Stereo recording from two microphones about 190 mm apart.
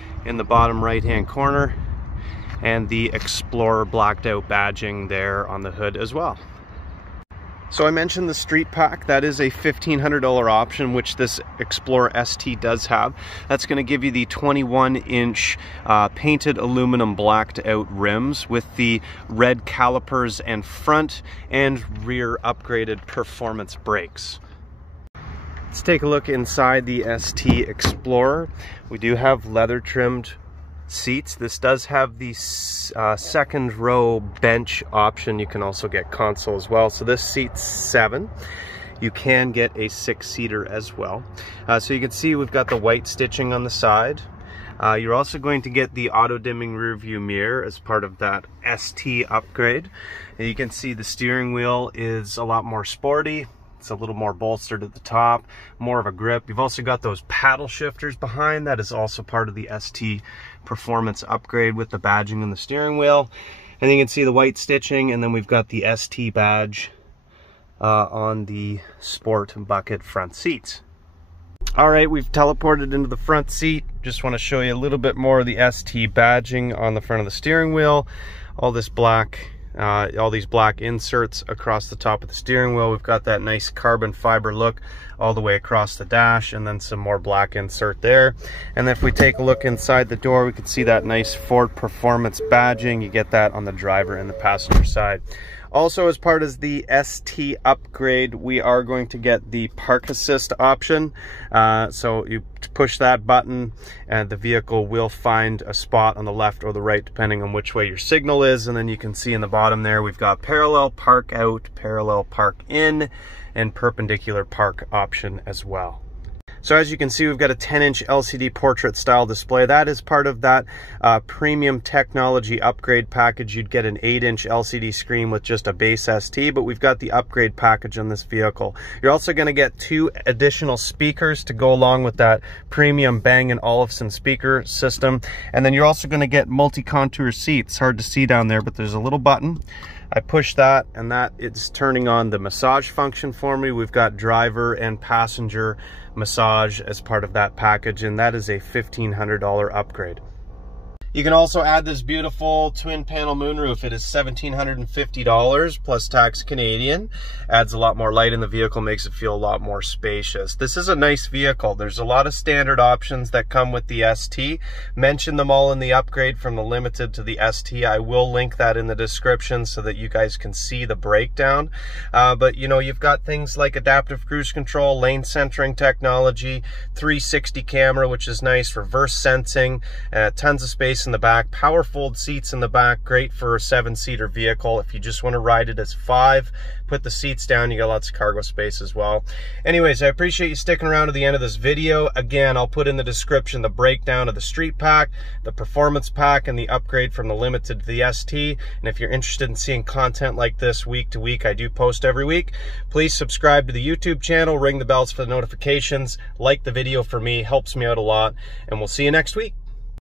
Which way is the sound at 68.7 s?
10° right (ahead or behind).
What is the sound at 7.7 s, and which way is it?
Speech, 15° right (ahead or behind).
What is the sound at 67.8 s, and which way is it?
Speech, 30° right (ahead or behind).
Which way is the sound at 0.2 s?
Centre (ahead or behind).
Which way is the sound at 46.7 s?
5° left (ahead or behind).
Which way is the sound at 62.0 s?
20° right (ahead or behind).